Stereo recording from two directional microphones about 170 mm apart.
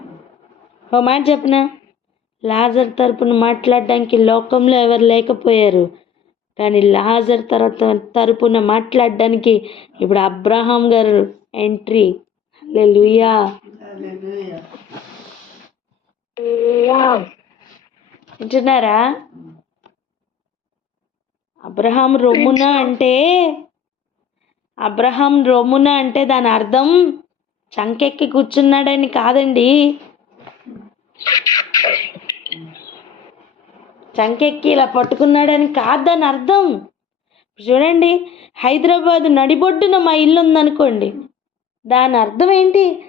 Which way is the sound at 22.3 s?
25° left (ahead or behind).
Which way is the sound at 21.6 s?
45° left (ahead or behind).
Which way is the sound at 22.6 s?
40° left (ahead or behind).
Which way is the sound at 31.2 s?
20° left (ahead or behind).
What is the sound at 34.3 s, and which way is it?
A woman's voice, 35° left (ahead or behind).